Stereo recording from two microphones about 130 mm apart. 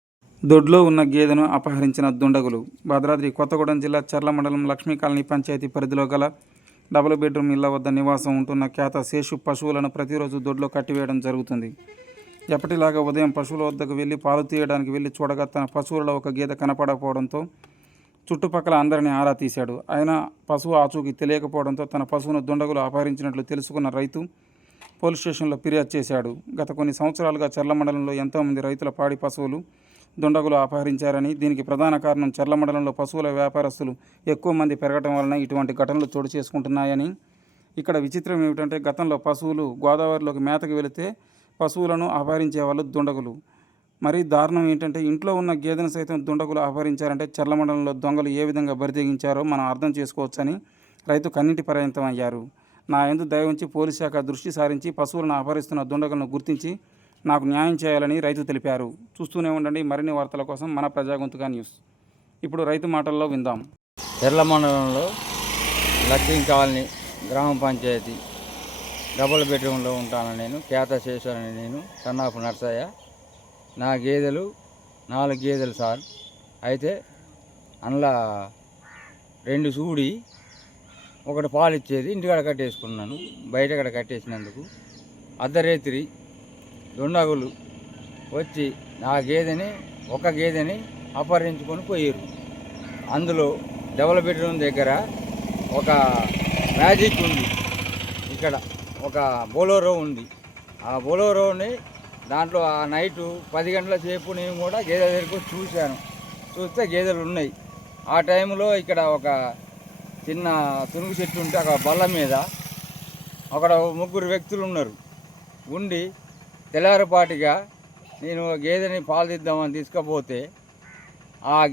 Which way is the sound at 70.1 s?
10° left (ahead or behind).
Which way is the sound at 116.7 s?
70° left (ahead or behind).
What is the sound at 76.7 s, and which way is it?
Speech, 65° left (ahead or behind).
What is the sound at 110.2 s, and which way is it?
Speech, 70° left (ahead or behind).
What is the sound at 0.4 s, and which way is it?
A man's voice, 20° right (ahead or behind).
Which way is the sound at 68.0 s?
40° left (ahead or behind).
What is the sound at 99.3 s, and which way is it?
Speech, 25° left (ahead or behind).